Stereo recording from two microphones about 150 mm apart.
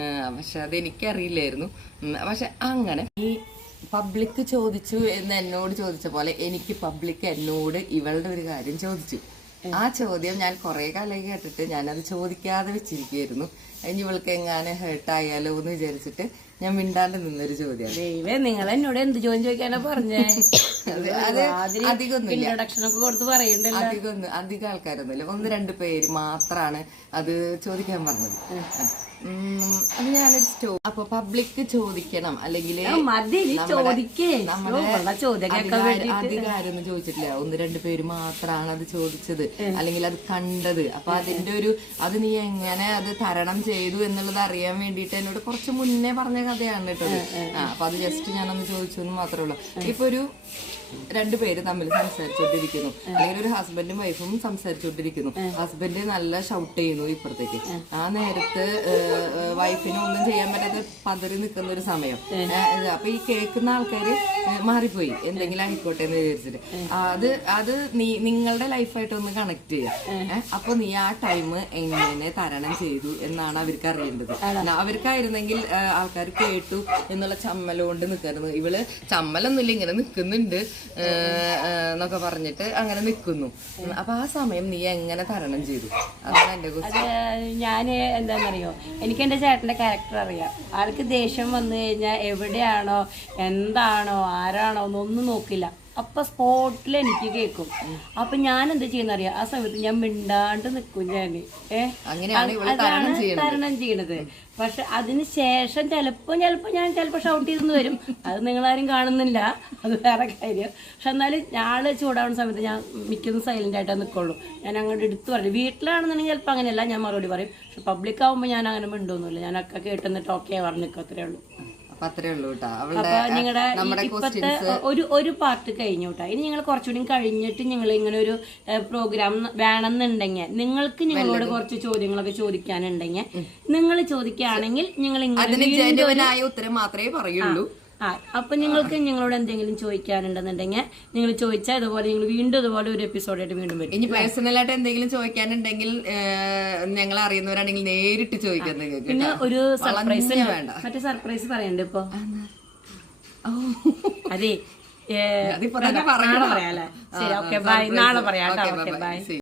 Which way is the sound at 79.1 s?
25° right (ahead or behind).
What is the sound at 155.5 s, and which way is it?
A woman's voice, 30° right (ahead or behind).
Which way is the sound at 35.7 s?
35° right (ahead or behind).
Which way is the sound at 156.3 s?
5° right (ahead or behind).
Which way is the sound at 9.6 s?
30° right (ahead or behind).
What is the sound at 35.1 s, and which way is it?
Speech, centre (ahead or behind).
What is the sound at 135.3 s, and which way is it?
Speech, 30° right (ahead or behind).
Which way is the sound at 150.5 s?
25° right (ahead or behind).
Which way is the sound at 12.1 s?
30° right (ahead or behind).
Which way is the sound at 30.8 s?
25° right (ahead or behind).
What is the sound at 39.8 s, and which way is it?
Speech, 35° right (ahead or behind).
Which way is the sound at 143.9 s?
30° right (ahead or behind).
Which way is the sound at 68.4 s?
40° right (ahead or behind).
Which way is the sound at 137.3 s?
Centre (ahead or behind).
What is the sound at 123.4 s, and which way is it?
Speech, 5° right (ahead or behind).